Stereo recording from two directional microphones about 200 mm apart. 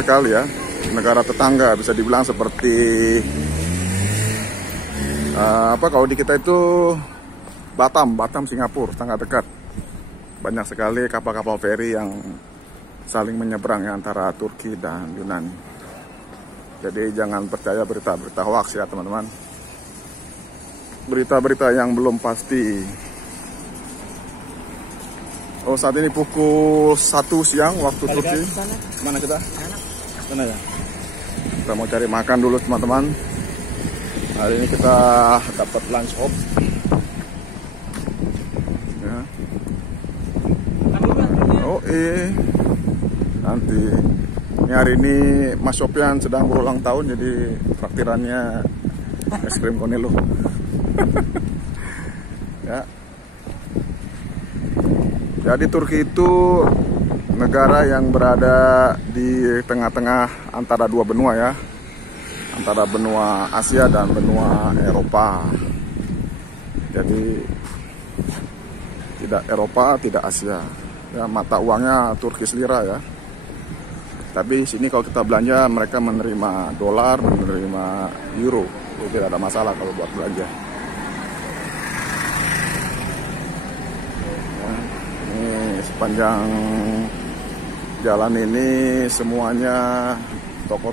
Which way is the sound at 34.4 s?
30° right (ahead or behind).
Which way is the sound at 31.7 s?
Centre (ahead or behind).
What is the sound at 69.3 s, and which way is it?
Speech, 25° right (ahead or behind).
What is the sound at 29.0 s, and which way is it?
Speech, 55° right (ahead or behind).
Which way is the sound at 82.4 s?
40° left (ahead or behind).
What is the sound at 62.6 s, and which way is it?
Speech, 30° right (ahead or behind).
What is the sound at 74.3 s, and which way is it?
Speech, 25° right (ahead or behind).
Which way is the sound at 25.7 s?
20° right (ahead or behind).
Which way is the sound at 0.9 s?
20° right (ahead or behind).